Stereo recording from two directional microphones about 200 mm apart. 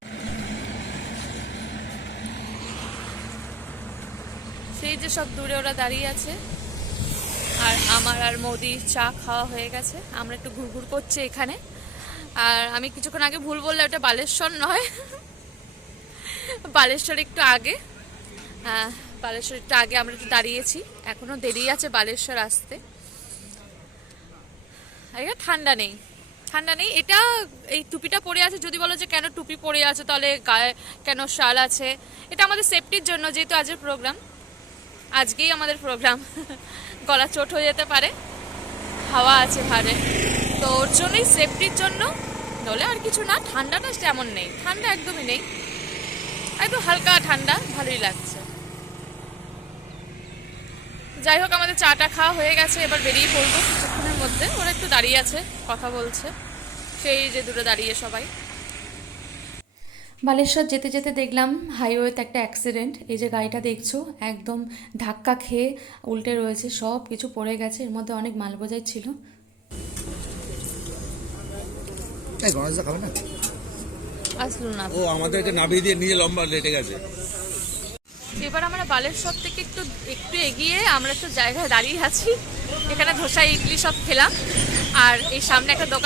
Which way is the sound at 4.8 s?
5° right (ahead or behind).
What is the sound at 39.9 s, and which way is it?
Vehicle, 35° right (ahead or behind).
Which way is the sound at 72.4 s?
45° right (ahead or behind).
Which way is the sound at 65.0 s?
30° right (ahead or behind).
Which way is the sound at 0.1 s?
65° left (ahead or behind).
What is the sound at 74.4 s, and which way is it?
Speech, 5° right (ahead or behind).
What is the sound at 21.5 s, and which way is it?
A woman's voice, 5° right (ahead or behind).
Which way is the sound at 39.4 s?
15° right (ahead or behind).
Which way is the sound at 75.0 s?
45° left (ahead or behind).